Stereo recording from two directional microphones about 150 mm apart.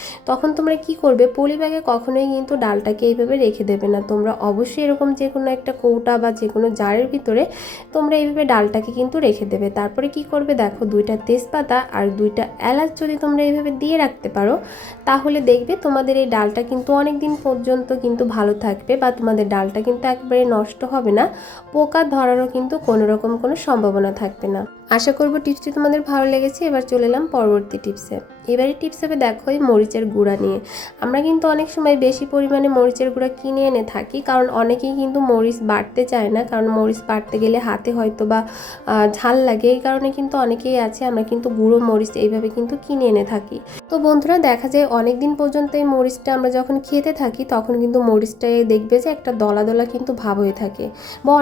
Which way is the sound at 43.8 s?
25° left (ahead or behind).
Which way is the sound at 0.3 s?
15° left (ahead or behind).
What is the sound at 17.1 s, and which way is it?
A woman's voice, 10° left (ahead or behind).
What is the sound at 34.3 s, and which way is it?
A woman's voice, 15° left (ahead or behind).